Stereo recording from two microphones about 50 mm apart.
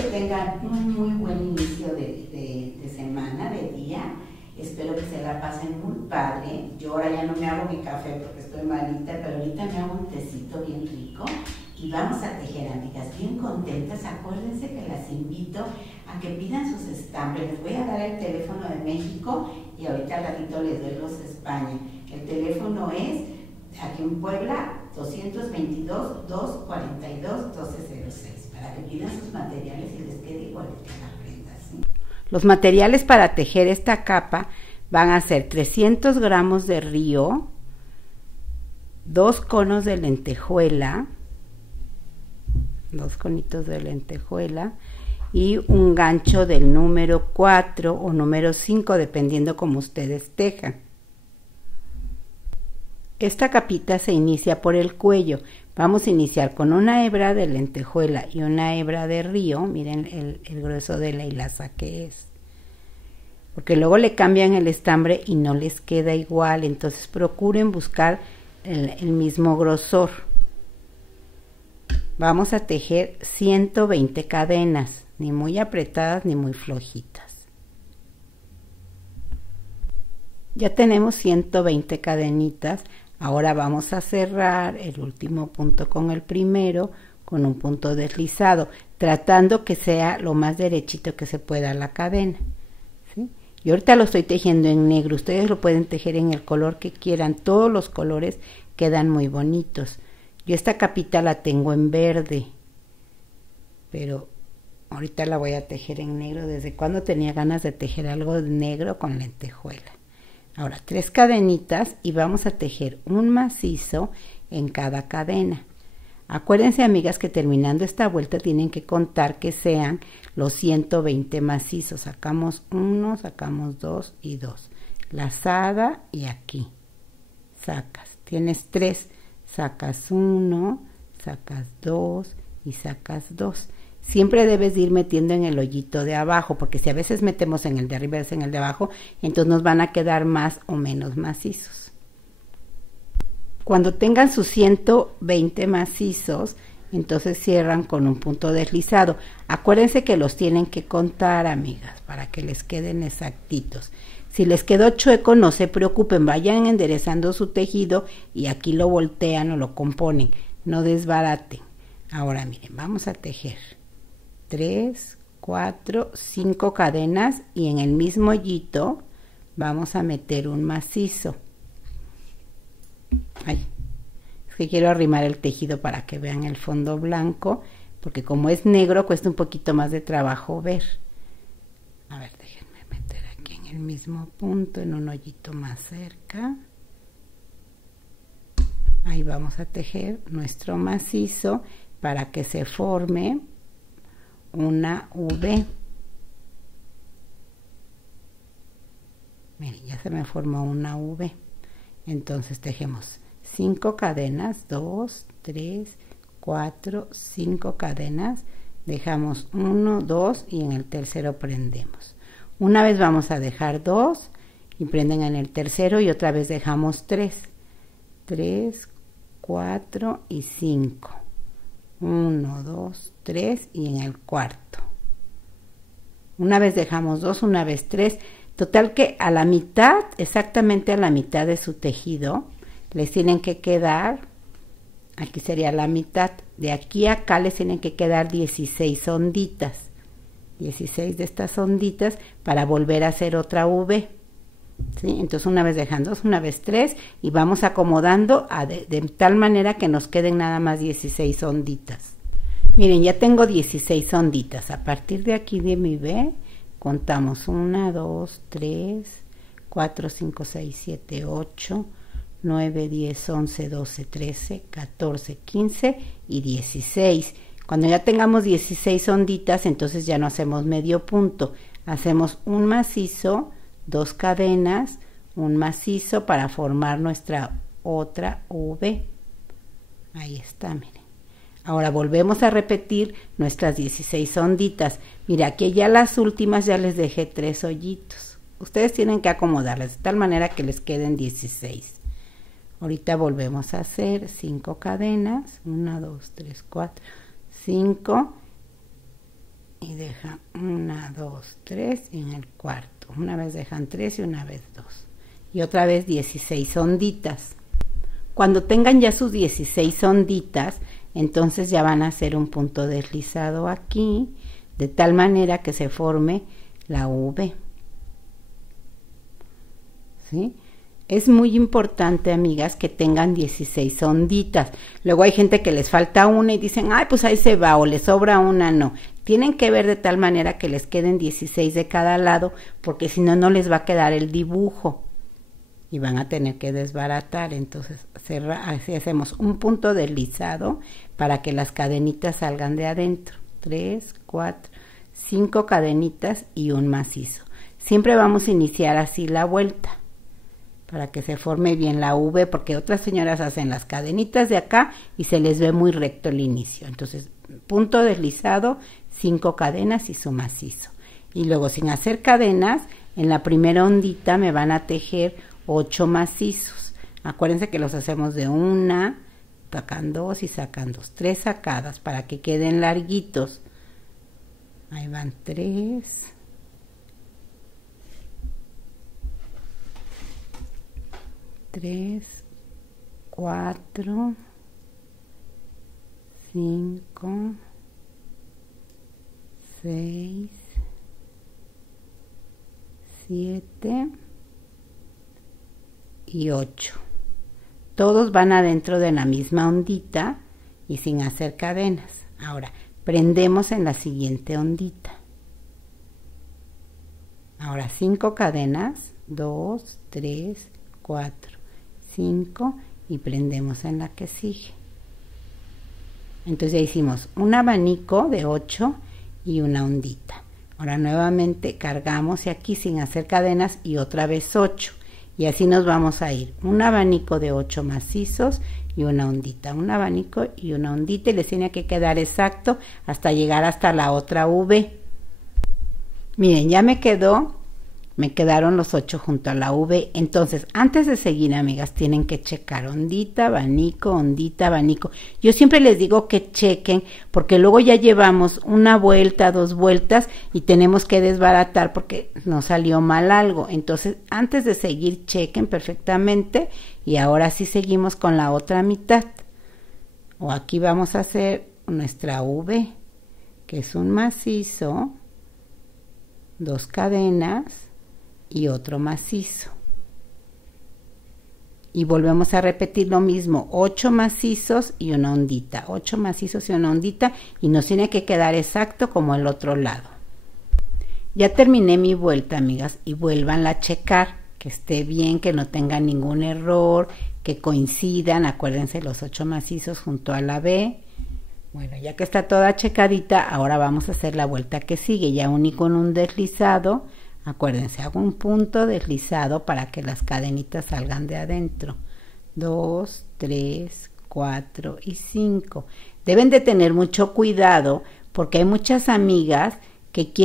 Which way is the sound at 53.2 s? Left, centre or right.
Left.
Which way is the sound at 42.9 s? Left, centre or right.
Left.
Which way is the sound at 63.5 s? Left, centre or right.
Left.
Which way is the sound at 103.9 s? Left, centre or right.
Left.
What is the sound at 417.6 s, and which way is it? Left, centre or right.
Speech, left.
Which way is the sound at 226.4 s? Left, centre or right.
Left.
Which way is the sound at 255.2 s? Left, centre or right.
Left.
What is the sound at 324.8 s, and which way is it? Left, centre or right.
A woman's voice, left.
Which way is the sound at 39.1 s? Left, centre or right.
Left.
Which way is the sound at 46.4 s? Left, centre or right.
Left.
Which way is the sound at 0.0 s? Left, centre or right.
Centre.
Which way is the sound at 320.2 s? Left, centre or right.
Left.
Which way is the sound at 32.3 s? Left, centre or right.
Left.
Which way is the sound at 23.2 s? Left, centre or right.
Centre.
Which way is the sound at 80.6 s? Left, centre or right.
Left.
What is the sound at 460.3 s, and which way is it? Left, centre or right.
Speech, left.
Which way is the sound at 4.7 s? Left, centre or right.
Centre.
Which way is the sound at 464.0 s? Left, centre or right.
Left.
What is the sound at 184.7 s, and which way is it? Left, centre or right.
Speech, left.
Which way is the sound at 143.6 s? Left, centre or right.
Left.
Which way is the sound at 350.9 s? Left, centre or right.
Left.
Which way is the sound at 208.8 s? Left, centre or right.
Left.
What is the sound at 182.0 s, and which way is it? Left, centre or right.
Whispering, left.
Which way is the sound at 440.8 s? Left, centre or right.
Left.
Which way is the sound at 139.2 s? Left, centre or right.
Left.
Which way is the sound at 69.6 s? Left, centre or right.
Left.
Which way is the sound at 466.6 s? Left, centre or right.
Left.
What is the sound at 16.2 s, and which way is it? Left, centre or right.
A woman's voice, centre.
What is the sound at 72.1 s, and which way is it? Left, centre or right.
Speech, left.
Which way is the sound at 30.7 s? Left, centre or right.
Centre.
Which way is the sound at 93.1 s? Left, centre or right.
Left.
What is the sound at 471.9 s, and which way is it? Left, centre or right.
A woman's voice, left.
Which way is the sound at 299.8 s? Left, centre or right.
Left.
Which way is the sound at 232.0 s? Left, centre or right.
Left.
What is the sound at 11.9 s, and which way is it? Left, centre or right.
A woman's voice, centre.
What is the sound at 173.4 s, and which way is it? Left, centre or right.
Speech, left.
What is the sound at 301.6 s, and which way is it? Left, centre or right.
A woman's voice, left.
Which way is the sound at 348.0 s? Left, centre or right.
Left.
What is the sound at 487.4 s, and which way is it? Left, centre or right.
A woman's voice, left.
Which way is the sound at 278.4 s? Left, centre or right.
Centre.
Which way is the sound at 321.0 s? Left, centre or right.
Left.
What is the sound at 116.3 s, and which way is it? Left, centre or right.
Speech, left.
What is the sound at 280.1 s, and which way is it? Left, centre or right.
A woman's voice, left.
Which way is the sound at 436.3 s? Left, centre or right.
Left.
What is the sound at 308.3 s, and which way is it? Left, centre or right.
A woman's voice, left.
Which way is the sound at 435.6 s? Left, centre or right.
Centre.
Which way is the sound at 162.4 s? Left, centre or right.
Left.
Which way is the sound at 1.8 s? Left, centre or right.
Centre.